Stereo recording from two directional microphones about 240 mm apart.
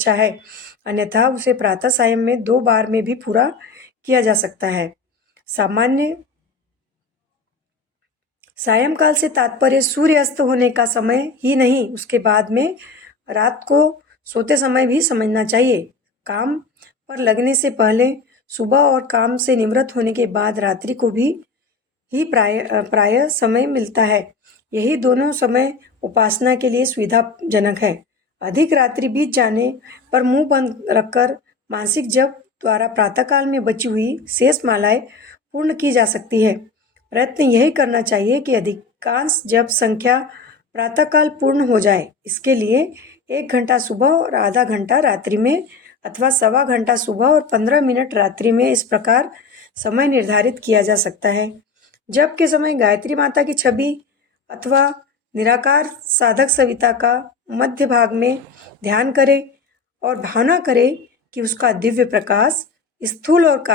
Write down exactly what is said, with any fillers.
अच्छा है, अन्यथा उसे प्रातः सायं में दो बार में भी पूरा किया जा सकता है। सामान्य सायंकाल से तात्पर्य सूर्य अस्त होने का समय ही नहीं, उसके बाद में रात को सोते समय भी समझना चाहिए। काम पर लगने से पहले, सुबह और काम से निवृत्त होने के बाद रात्रि को भी ही प्राय प्राय समय मिलता है। यही दोनों समय उपासना के लिए सुविधाजनक है। अधिक रात्रि बीत जाने पर मुंह बंद रखकर मानसिक जप द्वारा प्रातःकाल में बची हुई शेष मालाएं पूर्ण की जा सकती है। प्रयत्न यही करना चाहिए कि अधिकांश जप संख्या प्रातःकाल पूर्ण हो जाए। इसके लिए एक घंटा सुबह और आधा घंटा रात्रि में अथवा सवा घंटा सुबह और पंद्रह मिनट रात्रि में इस प्रकार समय निर्धारित किया जा सकता है। जप के समय गायत्री माता की छवि अथवा निराकार साधक सविता का मध्य भाग में ध्यान करें और भावना करें कि उसका दिव्य प्रकाश स्थूल और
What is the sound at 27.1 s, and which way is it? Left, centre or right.
A woman's voice, right.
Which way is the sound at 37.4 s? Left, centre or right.
Right.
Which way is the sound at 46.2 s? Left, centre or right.
Right.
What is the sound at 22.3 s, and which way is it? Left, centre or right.
A woman's voice, right.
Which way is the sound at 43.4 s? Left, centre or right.
Right.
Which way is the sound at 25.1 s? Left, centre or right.
Right.